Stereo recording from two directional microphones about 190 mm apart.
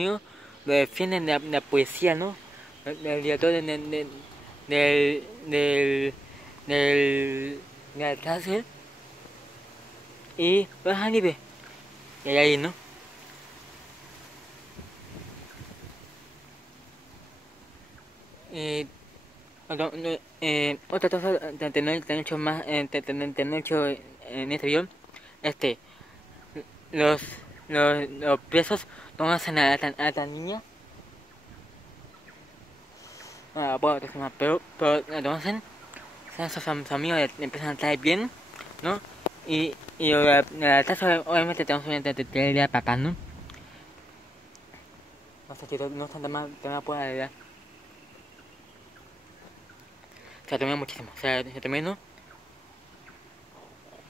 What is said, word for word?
defiende la, la poesía, ¿no? El director del, del, del, del, del, de la cárcel y baja libre. Y ahí, ¿no? Eh, otro, eh, otra cosa de tener, tener hecho más, eh, tener, tener hecho en este video, este, los, los, los presos no hacen a la niña. Ah, bueno, pero, pero entonces sus amigos empiezan a estar bien, ¿no? Y, y la, la tasa obviamente tenemos que tener a papá, ¿no? No sé si no está tan mal, también puedo agregar. Se termina muchísimo, o sea, se terminó.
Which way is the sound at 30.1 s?
20° left (ahead or behind).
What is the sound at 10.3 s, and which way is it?
Speech, 10° left (ahead or behind).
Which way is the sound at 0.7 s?
Centre (ahead or behind).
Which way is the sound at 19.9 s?
Centre (ahead or behind).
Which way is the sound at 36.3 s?
Centre (ahead or behind).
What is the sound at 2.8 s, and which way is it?
Speech, 10° left (ahead or behind).